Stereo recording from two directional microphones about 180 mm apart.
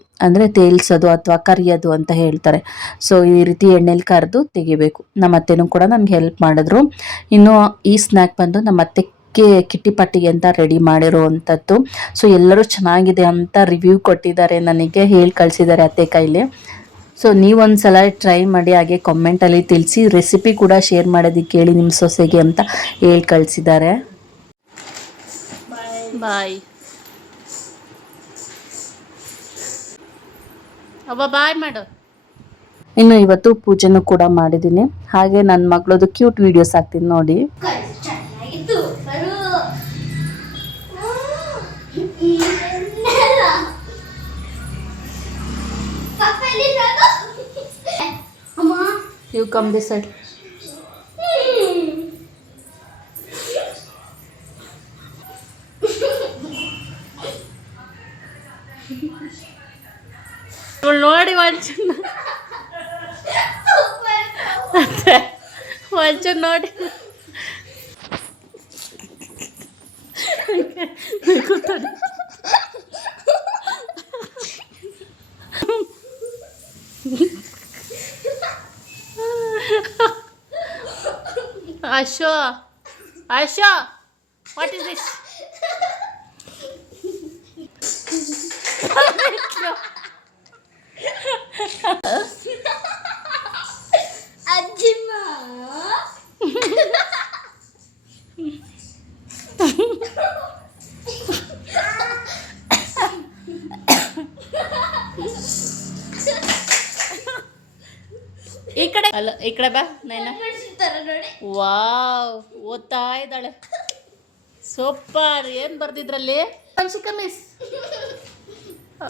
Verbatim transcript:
ಅಂದರೆ ತೇಲ್ಸೋದು ಅಥವಾ ಕರಿಯೋದು ಅಂತ ಹೇಳ್ತಾರೆ. ಸೊ ಈ ರೀತಿ ಎಣ್ಣೆಲಿ ಕರೆದು ತೆಗಿಬೇಕು. ನಮ್ಮ ಅತ್ತೆನೂ ಕೂಡ ನನಗೆ ಹೆಲ್ಪ್ ಮಾಡಿದ್ರು. ಇನ್ನು ಈ ಸ್ನ್ಯಾಕ್ ಬಂದು ನಮ್ಮ ಅತ್ತೆಗೆ ಕಿಟ್ಟಿ ಪಾರ್ಟಿಗೆ ಅಂತ ರೆಡಿ ಮಾಡಿರೋವಂಥದ್ದು. ಸೊ ಎಲ್ಲರೂ ಚೆನ್ನಾಗಿದೆ ಅಂತ ರಿವ್ಯೂ ಕೊಟ್ಟಿದ್ದಾರೆ, ನನಗೆ ಹೇಳಿ ಕಳಿಸಿದ್ದಾರೆ ಅತ್ತೆ ಕೈಲಿ. ಸೊ ನೀವೊಂದ್ಸಲ ಟ್ರೈ ಮಾಡಿ, ಹಾಗೆ ಕಾಮೆಂಟಲ್ಲಿ ತಿಳಿಸಿ. ರೆಸಿಪಿ ಕೂಡ ಶೇರ್ ಮಾಡೋದಕ್ಕೆ ಹೇಳಿ ನಿಮ್ಮ ಸೊಸೆಗೆ ಅಂತ ಹೇಳಿ ಕಳಿಸಿದ್ದಾರೆ. ಬಾಯ್ ಅವ್ವ, ಬಾಯ್ ಮಾಡು. ಇನ್ನು ಇವತ್ತು ಪೂಜೆನೂ ಕೂಡ ಮಾಡಿದ್ದೀನಿ. ಹಾಗೆ ನನ್ನ ಮಗಳದು ಕ್ಯೂಟ್ ವಿಡಿಯೋಸ್ ಹಾಕ್ತೀನಿ ನೋಡಿ. You come this side. ನೋಡಿ ಒಂಚೂರು ಒಂಚೂರು ನೋಡಿ Asho, Asho, what is this? Ajima. ಈ ಕಡೆ ಅಲ್ಲ, ಈ ಕಡೆ ಬಾ ನೈನಾ. ವಾವ್, ಓದ್ತಾ ಇದ್ದಾಳೆ. ಸೂಪರ್. ಏನ್ ಬರ್ದಿದ್ರಲ್ಲಿ? ಮಿಸ್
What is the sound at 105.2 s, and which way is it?
Music, 10° left (ahead or behind).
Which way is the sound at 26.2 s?
Centre (ahead or behind).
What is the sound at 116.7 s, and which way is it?
A woman's voice, 15° right (ahead or behind).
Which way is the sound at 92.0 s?
20° left (ahead or behind).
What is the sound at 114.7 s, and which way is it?
A woman's voice, 35° left (ahead or behind).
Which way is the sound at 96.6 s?
65° left (ahead or behind).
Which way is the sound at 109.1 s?
40° left (ahead or behind).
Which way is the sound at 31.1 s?
Centre (ahead or behind).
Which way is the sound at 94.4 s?
70° left (ahead or behind).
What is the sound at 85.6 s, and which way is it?
Laughter, 50° left (ahead or behind).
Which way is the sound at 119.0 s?
15° right (ahead or behind).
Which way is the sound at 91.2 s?
5° left (ahead or behind).